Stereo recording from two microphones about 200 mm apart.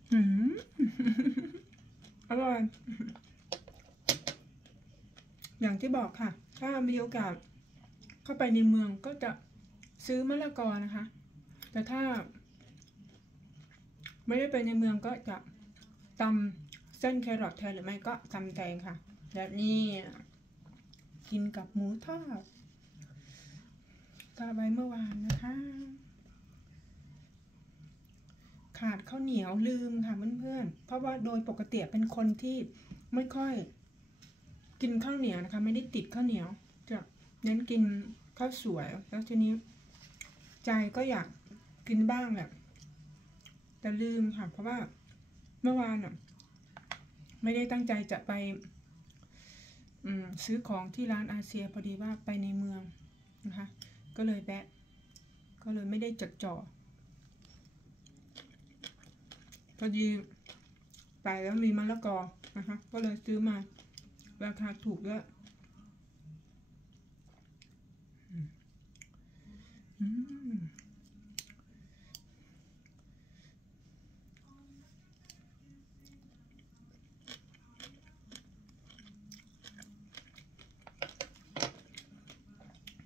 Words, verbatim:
อืมอร่อยอย่างที่บอกค่ะถ้ามีโอกาสเข้าไปในเมืองก็จะซื้อมะละกอนะคะแต่ถ้าไม่ได้ไปในเมืองก็จะตำเส้นแครอทแทนหรือไม่ก็ตำแตงค่ะแบบนี้กินกับหมูทอดทอดไว้เมื่อวานนะคะขาดข้าวเหนียวลืมค่ะเพื่อนๆเพราะว่าโดยปกติเป็นคนที่ไม่ค่อยกินข้าวเหนียวนะคะไม่ได้ติดข้าวเหนียวจะเน้นกินข้าวสวยแล้วทีนี้ใจก็อยากกินบ้างแหละแต่ลืมค่ะเพราะว่าเมื่อวานอ่ะไม่ได้ตั้งใจจะไปซื้อของที่ร้านอาเซียพอดีว่าไปในเมืองนะคะก็เลยแวะก็เลยไม่ได้จดจ่อพอดีไปแล้วมีมะละกอนะคะก็เลยซื้อมาราคาถูกด้วย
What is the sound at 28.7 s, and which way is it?
A woman's voice, 15° left (ahead or behind).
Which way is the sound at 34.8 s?
10° left (ahead or behind).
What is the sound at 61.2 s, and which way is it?
Speech, 15° left (ahead or behind).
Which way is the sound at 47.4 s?
10° left (ahead or behind).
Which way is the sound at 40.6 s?
10° left (ahead or behind).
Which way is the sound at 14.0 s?
10° left (ahead or behind).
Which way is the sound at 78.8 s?
10° left (ahead or behind).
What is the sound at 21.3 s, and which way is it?
A woman's voice, 15° left (ahead or behind).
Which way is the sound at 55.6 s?
15° left (ahead or behind).